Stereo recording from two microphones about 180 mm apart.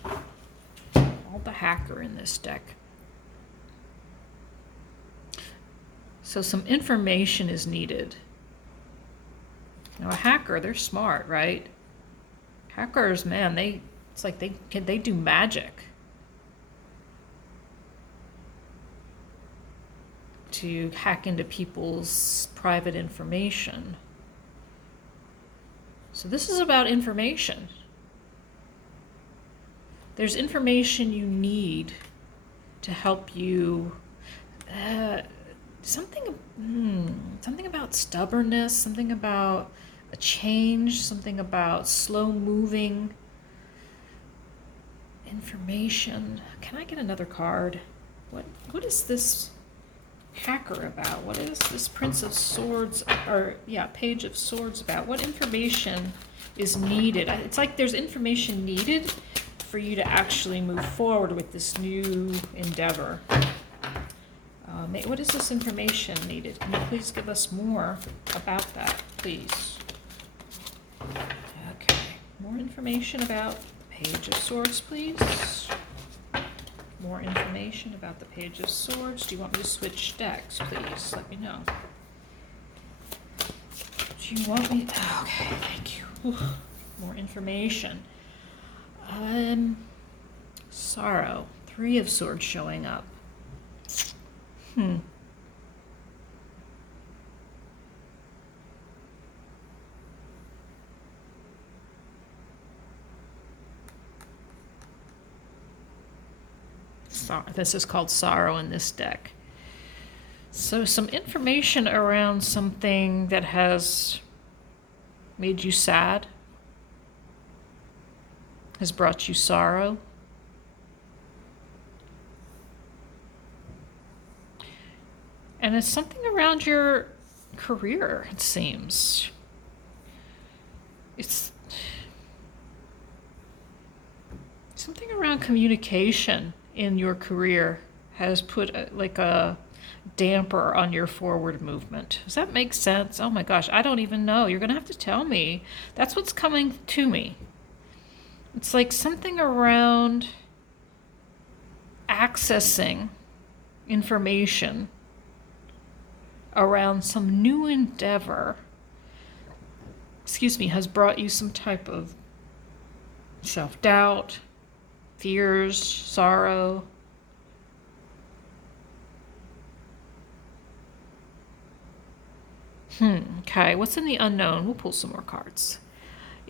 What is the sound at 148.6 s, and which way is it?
Speech, 45° left (ahead or behind).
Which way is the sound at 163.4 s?
45° left (ahead or behind).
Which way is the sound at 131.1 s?
45° left (ahead or behind).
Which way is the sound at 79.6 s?
40° left (ahead or behind).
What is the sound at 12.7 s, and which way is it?
Speech, 50° left (ahead or behind).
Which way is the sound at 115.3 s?
45° left (ahead or behind).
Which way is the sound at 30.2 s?
50° left (ahead or behind).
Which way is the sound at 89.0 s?
40° left (ahead or behind).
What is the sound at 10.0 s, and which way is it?
Speech, 50° left (ahead or behind).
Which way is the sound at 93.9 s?
45° left (ahead or behind).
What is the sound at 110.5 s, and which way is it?
Speech, 50° left (ahead or behind).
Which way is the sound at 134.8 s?
45° left (ahead or behind).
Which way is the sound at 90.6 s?
45° left (ahead or behind).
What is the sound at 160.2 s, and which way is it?
Speech, 45° left (ahead or behind).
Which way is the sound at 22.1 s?
50° left (ahead or behind).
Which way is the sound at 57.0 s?
40° left (ahead or behind).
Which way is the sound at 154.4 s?
45° left (ahead or behind).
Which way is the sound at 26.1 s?
50° left (ahead or behind).